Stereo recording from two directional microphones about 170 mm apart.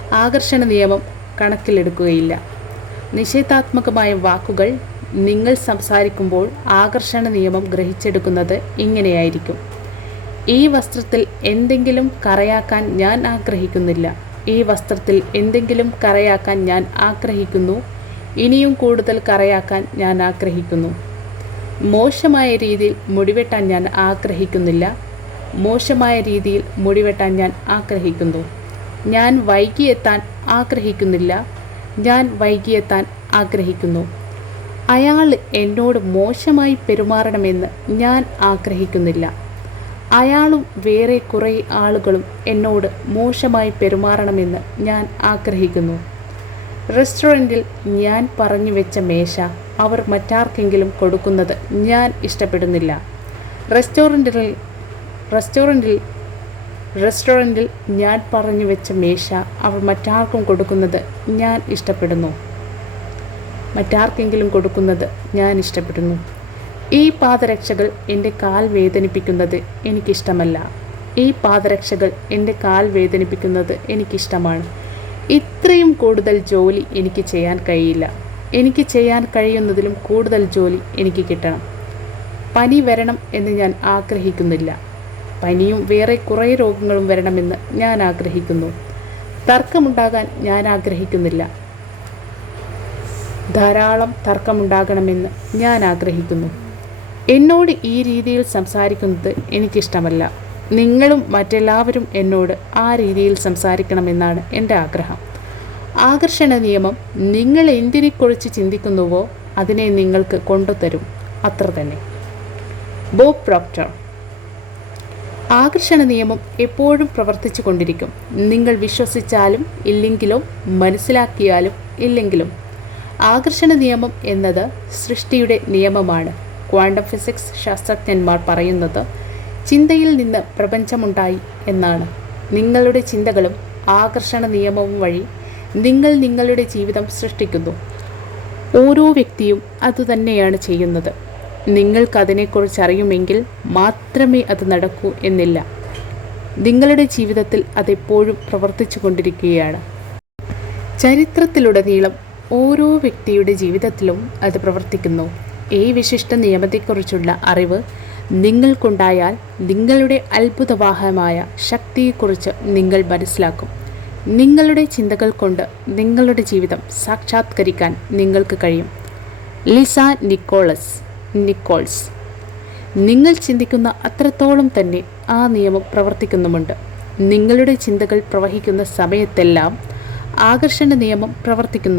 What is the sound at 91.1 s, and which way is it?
A woman's voice, 50° left (ahead or behind).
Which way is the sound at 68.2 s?
55° left (ahead or behind).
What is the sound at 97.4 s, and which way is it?
A woman's voice, 40° left (ahead or behind).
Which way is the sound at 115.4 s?
50° left (ahead or behind).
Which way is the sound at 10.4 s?
55° left (ahead or behind).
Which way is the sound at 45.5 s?
50° left (ahead or behind).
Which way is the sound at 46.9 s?
45° left (ahead or behind).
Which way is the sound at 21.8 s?
45° left (ahead or behind).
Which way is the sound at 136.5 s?
45° left (ahead or behind).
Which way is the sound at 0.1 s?
50° left (ahead or behind).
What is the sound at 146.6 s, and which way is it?
Speech, 50° left (ahead or behind).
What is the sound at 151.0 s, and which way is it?
A woman's voice, 50° left (ahead or behind).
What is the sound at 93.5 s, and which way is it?
A woman's voice, 45° left (ahead or behind).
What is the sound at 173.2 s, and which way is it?
A woman's voice, 50° left (ahead or behind).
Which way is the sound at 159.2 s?
55° left (ahead or behind).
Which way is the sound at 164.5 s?
55° left (ahead or behind).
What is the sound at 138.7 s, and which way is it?
A woman's voice, 45° left (ahead or behind).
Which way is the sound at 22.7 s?
50° left (ahead or behind).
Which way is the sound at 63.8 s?
50° left (ahead or behind).